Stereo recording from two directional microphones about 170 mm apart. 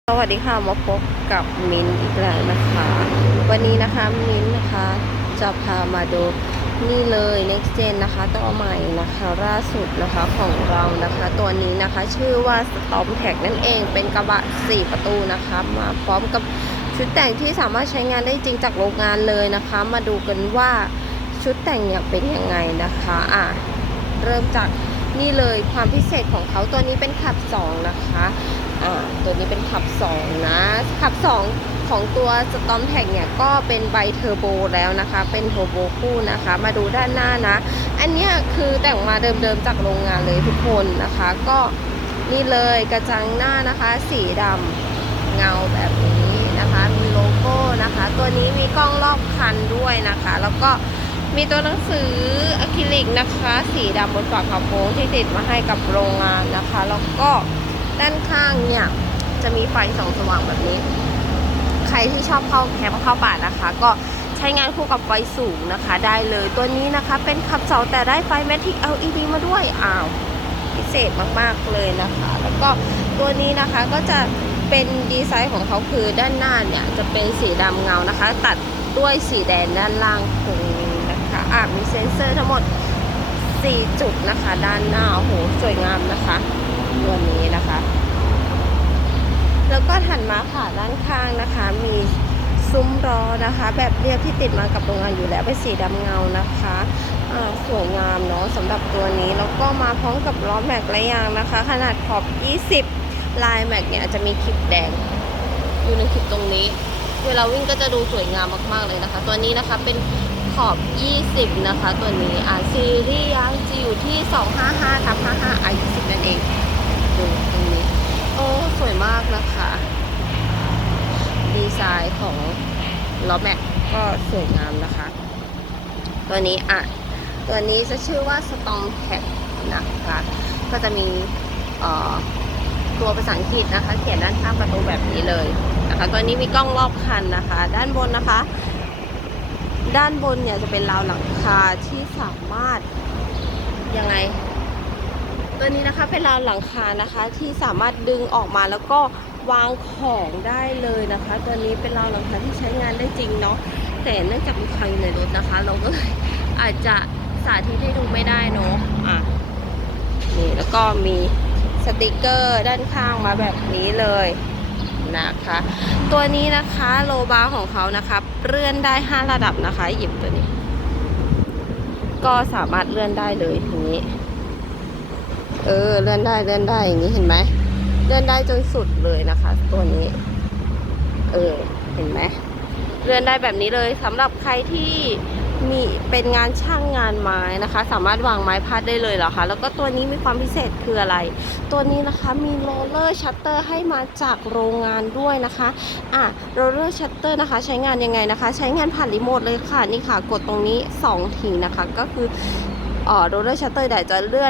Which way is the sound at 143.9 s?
50° left (ahead or behind).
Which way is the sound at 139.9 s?
15° left (ahead or behind).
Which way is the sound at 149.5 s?
40° left (ahead or behind).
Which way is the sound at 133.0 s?
15° right (ahead or behind).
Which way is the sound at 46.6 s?
15° right (ahead or behind).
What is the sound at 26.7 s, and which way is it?
Speech, 20° right (ahead or behind).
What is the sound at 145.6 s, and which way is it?
Speech, 65° left (ahead or behind).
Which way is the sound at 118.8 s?
20° right (ahead or behind).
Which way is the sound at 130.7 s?
15° right (ahead or behind).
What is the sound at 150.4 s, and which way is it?
Speech, 55° left (ahead or behind).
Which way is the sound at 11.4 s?
15° right (ahead or behind).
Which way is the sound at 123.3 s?
20° right (ahead or behind).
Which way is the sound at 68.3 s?
10° right (ahead or behind).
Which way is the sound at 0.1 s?
10° right (ahead or behind).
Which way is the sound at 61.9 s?
15° right (ahead or behind).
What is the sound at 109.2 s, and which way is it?
Speech, 25° right (ahead or behind).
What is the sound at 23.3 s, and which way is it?
Speech, 20° right (ahead or behind).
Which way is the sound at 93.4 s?
15° right (ahead or behind).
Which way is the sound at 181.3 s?
15° left (ahead or behind).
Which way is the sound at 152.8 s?
65° left (ahead or behind).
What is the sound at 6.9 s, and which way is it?
Speech, 20° right (ahead or behind).